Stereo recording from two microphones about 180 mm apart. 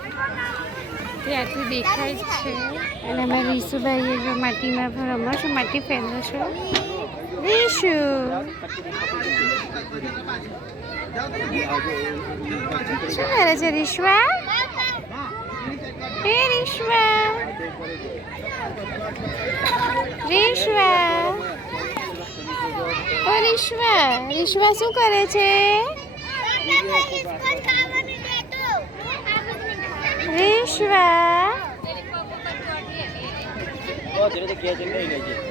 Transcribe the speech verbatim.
ત્યાંથી દેખાય જ છે. અને અમે રીશુભાઈએ જો માટીમાં રમો છો, માટી ફેરવો છો. રીશુ શું કરે છે? રીશ્વા હે રીશ્વા રીશ્વા ઓ રીશ્વા રીશ્વા શું કરે છે? રીશ્વા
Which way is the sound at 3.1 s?
10° left (ahead or behind).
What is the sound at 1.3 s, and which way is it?
A child's voice, centre (ahead or behind).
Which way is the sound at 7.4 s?
15° left (ahead or behind).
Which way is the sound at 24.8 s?
15° left (ahead or behind).